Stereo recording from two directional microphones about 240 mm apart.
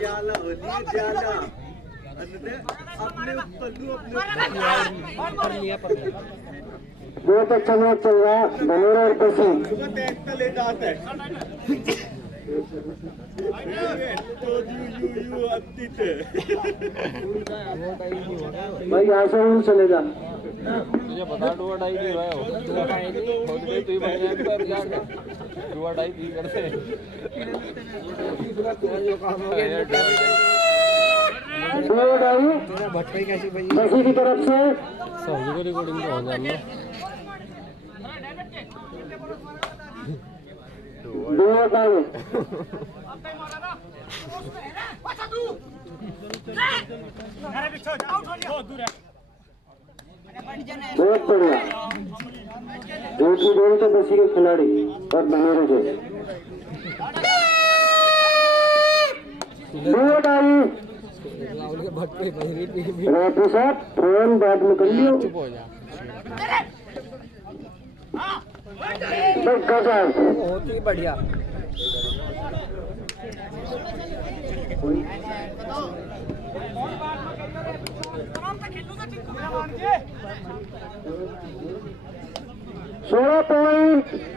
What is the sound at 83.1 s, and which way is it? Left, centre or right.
A man's voice, centre.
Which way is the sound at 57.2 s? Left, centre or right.
Right.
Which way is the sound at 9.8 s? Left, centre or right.
Right.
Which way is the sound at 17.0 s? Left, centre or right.
Centre.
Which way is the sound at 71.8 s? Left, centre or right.
Centre.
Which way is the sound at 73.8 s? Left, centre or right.
Right.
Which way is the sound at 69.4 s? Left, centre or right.
Centre.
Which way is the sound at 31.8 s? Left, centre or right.
Centre.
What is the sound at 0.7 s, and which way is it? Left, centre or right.
A man's voice, centre.